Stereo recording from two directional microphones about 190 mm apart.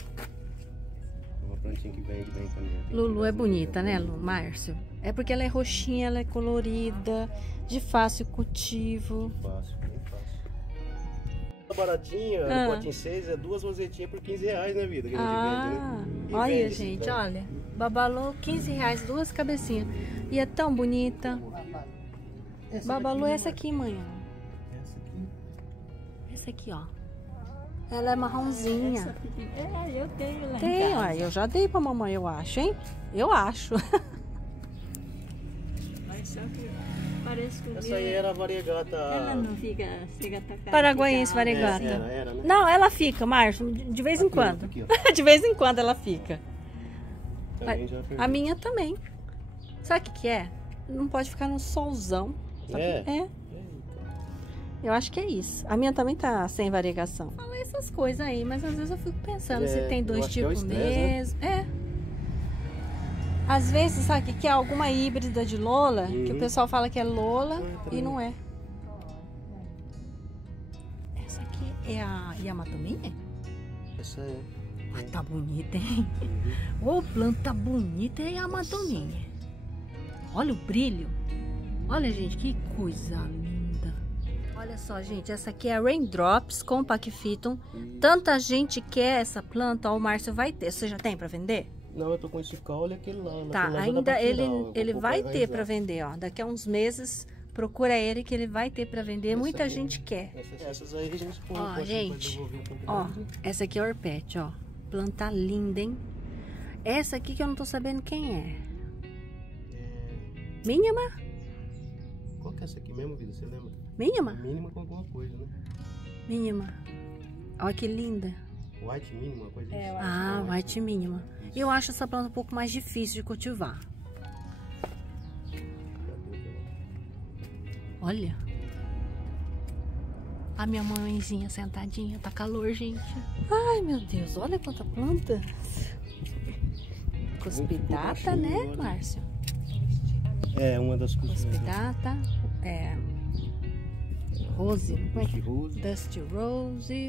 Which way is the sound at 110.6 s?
10° right (ahead or behind).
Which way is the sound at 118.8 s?
25° right (ahead or behind).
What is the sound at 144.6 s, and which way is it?
Speech, 5° right (ahead or behind).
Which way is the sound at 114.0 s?
10° right (ahead or behind).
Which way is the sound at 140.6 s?
35° right (ahead or behind).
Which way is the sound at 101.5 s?
Centre (ahead or behind).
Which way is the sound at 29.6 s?
25° left (ahead or behind).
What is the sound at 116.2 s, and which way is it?
Speech, 15° right (ahead or behind).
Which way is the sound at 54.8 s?
5° right (ahead or behind).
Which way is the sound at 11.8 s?
35° right (ahead or behind).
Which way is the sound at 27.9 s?
15° left (ahead or behind).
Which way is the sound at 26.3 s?
10° left (ahead or behind).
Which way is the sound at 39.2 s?
40° left (ahead or behind).